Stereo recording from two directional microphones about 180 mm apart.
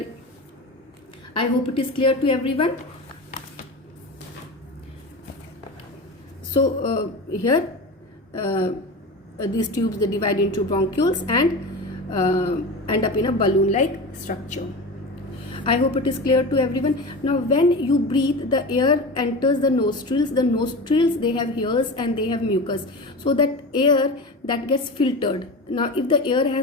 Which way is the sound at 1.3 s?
30° left (ahead or behind).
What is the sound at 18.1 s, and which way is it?
A woman's voice, 25° left (ahead or behind).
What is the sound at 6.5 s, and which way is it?
Speech, 25° left (ahead or behind).